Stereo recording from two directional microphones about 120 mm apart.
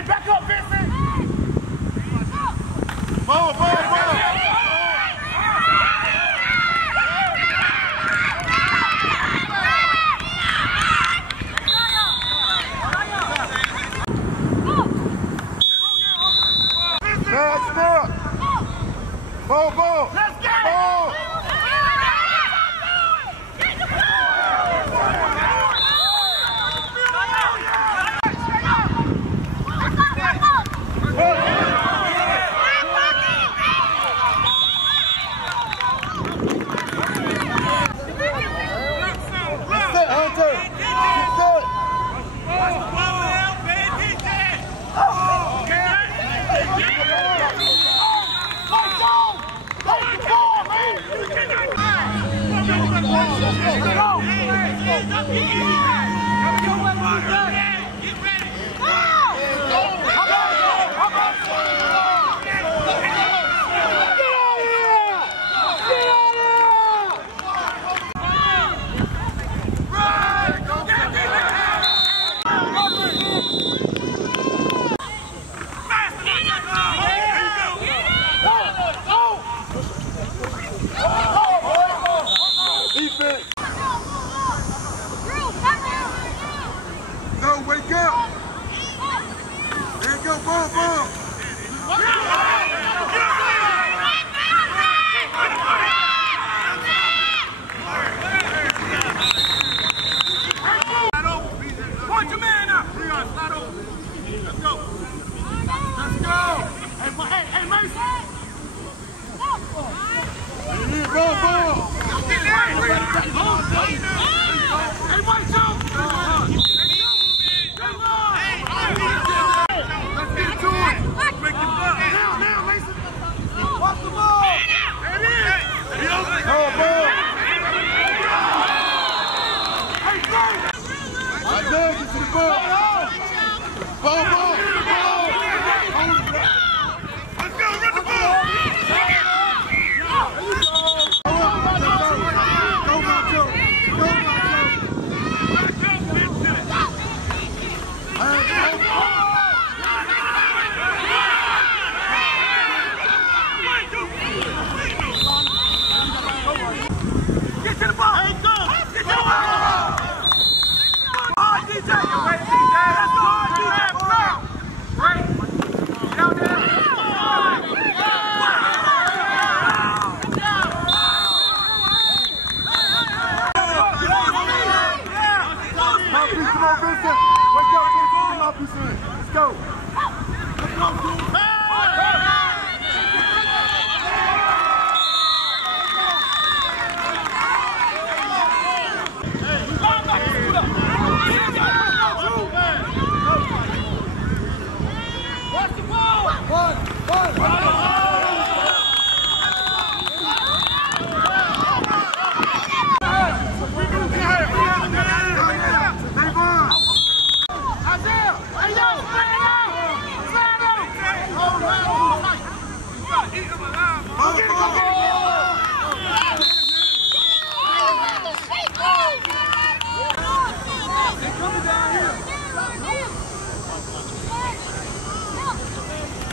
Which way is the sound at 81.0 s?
45° left (ahead or behind).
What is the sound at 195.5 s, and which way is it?
Run, 50° left (ahead or behind).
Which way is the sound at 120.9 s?
5° left (ahead or behind).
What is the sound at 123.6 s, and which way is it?
Vehicle, 40° left (ahead or behind).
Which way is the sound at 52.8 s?
40° left (ahead or behind).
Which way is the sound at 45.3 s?
30° right (ahead or behind).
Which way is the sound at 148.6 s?
40° left (ahead or behind).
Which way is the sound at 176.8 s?
40° right (ahead or behind).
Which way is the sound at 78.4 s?
45° left (ahead or behind).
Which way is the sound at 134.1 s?
45° left (ahead or behind).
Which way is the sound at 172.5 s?
20° left (ahead or behind).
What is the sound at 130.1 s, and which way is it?
Run, 40° left (ahead or behind).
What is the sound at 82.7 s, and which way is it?
Fire alarm, 45° left (ahead or behind).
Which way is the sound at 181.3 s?
40° left (ahead or behind).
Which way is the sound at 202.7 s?
10° right (ahead or behind).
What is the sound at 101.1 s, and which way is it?
Vehicle, 20° right (ahead or behind).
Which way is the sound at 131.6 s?
45° left (ahead or behind).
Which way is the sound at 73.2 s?
35° left (ahead or behind).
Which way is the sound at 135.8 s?
45° left (ahead or behind).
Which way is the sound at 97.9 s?
15° right (ahead or behind).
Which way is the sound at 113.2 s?
45° left (ahead or behind).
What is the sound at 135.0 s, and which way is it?
Run, 45° left (ahead or behind).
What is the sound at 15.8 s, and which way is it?
Buzzer, 35° right (ahead or behind).